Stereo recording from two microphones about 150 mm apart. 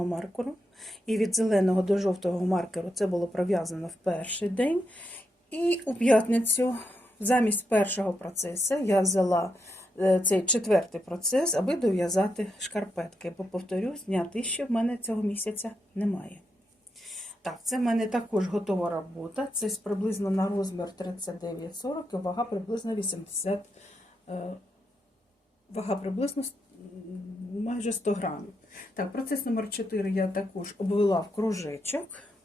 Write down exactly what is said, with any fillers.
маркеру. І від зеленого до жовтого маркеру це було пров'язано в перший день. І у п'ятницю замість першого процесу я взяла цей четвертий процес, аби дов'язати шкарпетки. Бо, повторюсь, дня тисячі в мене цього місяця немає. Так, це в мене також готова робота. Це приблизно на розмір тридцять дев'ять сорок і вага приблизно вісімдесят, вага приблизно майже сто грамів. Так, процес номер чотири я також обвела в кружечок.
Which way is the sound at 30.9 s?
35° left (ahead or behind).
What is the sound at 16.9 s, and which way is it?
Speech, centre (ahead or behind).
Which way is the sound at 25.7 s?
45° left (ahead or behind).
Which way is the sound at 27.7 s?
50° left (ahead or behind).